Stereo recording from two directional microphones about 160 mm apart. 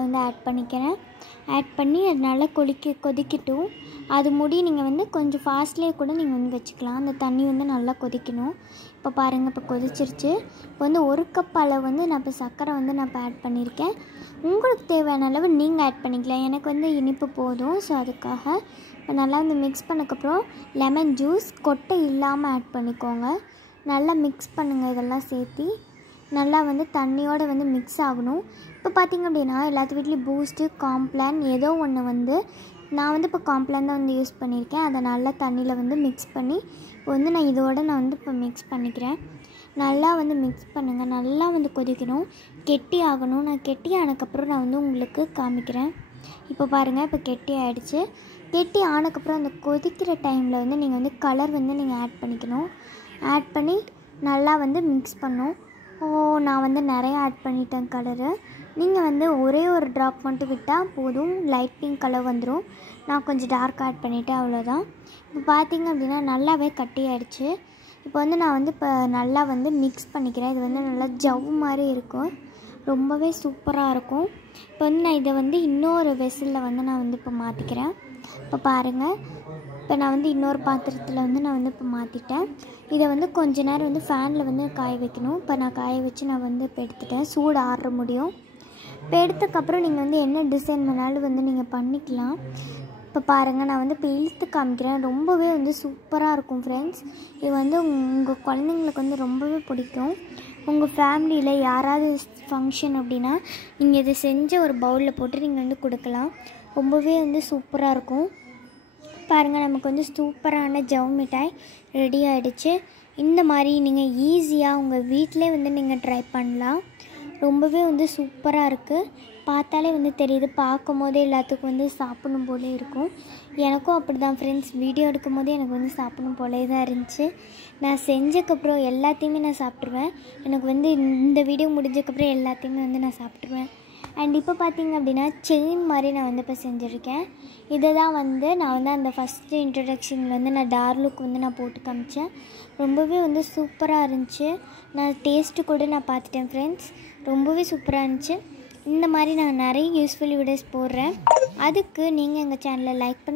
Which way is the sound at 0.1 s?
30° left (ahead or behind).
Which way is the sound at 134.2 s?
30° left (ahead or behind).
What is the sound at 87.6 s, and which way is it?
Speech, 20° left (ahead or behind).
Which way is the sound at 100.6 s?
5° left (ahead or behind).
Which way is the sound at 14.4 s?
10° left (ahead or behind).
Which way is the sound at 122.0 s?
25° left (ahead or behind).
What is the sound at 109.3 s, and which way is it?
A child's voice, 40° left (ahead or behind).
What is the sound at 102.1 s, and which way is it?
A child's voice, 30° left (ahead or behind).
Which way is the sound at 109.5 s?
35° left (ahead or behind).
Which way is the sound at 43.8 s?
35° left (ahead or behind).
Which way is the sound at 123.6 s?
35° left (ahead or behind).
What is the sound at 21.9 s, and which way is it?
A child's voice, 20° left (ahead or behind).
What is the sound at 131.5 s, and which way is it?
A woman's voice, 45° left (ahead or behind).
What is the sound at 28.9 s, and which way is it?
A child's voice, 20° left (ahead or behind).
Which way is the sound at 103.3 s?
70° left (ahead or behind).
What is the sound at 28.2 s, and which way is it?
Speech, 10° left (ahead or behind).